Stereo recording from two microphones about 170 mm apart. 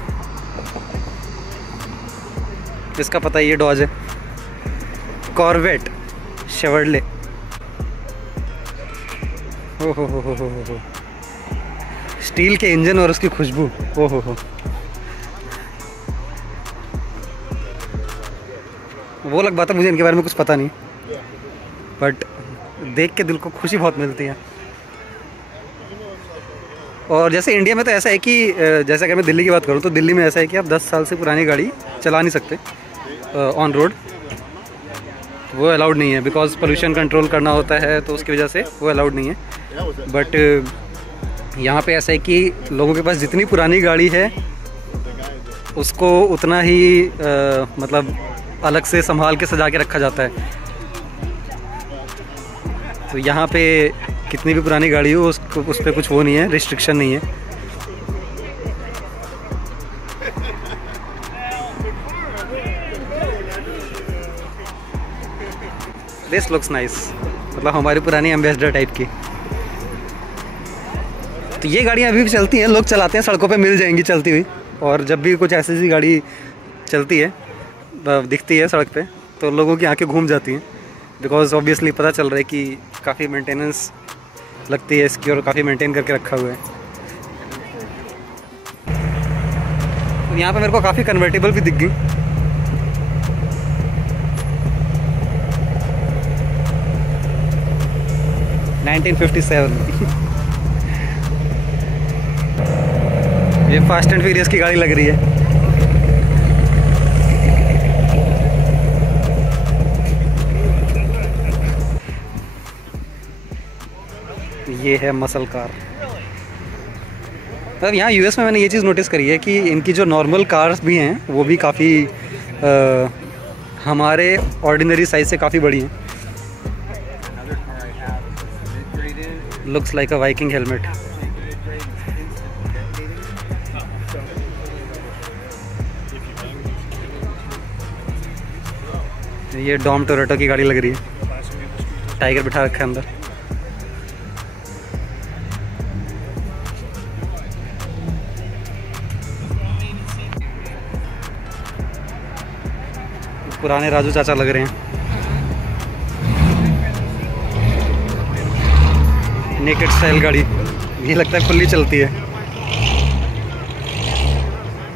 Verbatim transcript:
जिसका पता ये डॉज है, कॉर्वेट शेवर्ले। ओ हो हो हो हो हो, स्टील के इंजन और उसकी खुशबू, ओ हो हो। वो अलग बात है, मुझे इनके बारे में कुछ पता नहीं, बट देख के दिल को खुशी बहुत मिलती है। और जैसे इंडिया में तो ऐसा है कि जैसे अगर मैं दिल्ली की बात करूँ तो दिल्ली में ऐसा है कि आप दस साल से पुरानी गाड़ी चला नहीं सकते ऑन रोड, वो अलाउड नहीं है, बिकॉज पोल्यूशन कंट्रोल करना होता है, तो उसकी वजह से वो अलाउड नहीं है। बट यहाँ पे ऐसा है कि लोगों के पास जितनी पुरानी गाड़ी है उसको उतना ही आ, मतलब अलग से संभाल के सजा के रखा जाता है। तो यहाँ पे कितनी भी पुरानी गाड़ी हो उसको उस पर कुछ वो नहीं है, रिस्ट्रिक्शन नहीं है। दिस लुक्स नाइस, मतलब हमारी पुरानी एम्बेसडर टाइप की। तो ये गाड़ियाँ अभी भी चलती हैं, लोग चलाते हैं, सड़कों पे मिल जाएंगी चलती हुई। और जब भी कुछ ऐसी सी गाड़ी चलती है, दिखती है सड़क पे, तो लोगों की आंखें घूम जाती हैं, बिकॉज ऑब्वियसली पता चल रहा है कि काफ़ी मेंटेनेंस लगती है इसकी और काफ़ी मेंटेन करके रखा हुआ है। तो यहाँ पे मेरे को काफ़ी कन्वर्टेबल भी दिख गई। नाइनटीन फिफ्टी सेवन ये फास्ट एंड फ्यूरियस की गाड़ी लग रही है। ये है मसल कार। मतलब यहाँ यूएस में मैंने ये चीज़ नोटिस करी है कि इनकी जो नॉर्मल कार्स भी हैं वो भी काफ़ी हमारे ऑर्डिनरी साइज से काफ़ी बड़ी हैं। लुक्स लाइक अ वाइकिंग हेलमेट। ये डॉम टोयोटा की गाड़ी लग रही है, टाइगर बिठा रखा है अंदर। पुराने राजू चाचा लग रहे हैं। नेकेड स्टाइल गाड़ी, ये लगता है खुली चलती है।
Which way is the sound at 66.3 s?
5° left (ahead or behind).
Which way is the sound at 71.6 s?
15° left (ahead or behind).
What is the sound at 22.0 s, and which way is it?
Speech, 10° left (ahead or behind).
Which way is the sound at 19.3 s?
5° left (ahead or behind).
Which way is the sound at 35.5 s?
10° left (ahead or behind).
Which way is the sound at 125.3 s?
15° right (ahead or behind).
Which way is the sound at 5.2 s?
5° left (ahead or behind).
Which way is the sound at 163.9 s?
50° left (ahead or behind).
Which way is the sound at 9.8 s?
Centre (ahead or behind).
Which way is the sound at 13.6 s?
20° right (ahead or behind).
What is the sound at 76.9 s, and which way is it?
Speech, 5° left (ahead or behind).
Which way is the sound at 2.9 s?
Centre (ahead or behind).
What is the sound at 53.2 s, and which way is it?
Speech, 5° left (ahead or behind).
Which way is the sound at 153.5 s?
Centre (ahead or behind).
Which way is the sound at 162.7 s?
40° left (ahead or behind).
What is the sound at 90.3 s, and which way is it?
Speech, centre (ahead or behind).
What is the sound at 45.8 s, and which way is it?
Speech, 10° left (ahead or behind).